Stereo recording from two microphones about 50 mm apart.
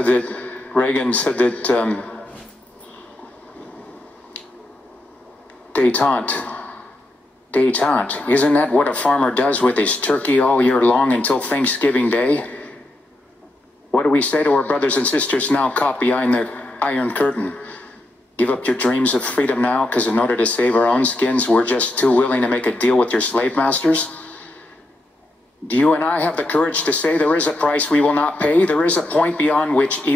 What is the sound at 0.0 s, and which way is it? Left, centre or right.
Speech, left.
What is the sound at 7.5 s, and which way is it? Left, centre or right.
Speech, left.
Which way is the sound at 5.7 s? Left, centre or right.
Left.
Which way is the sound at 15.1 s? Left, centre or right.
Left.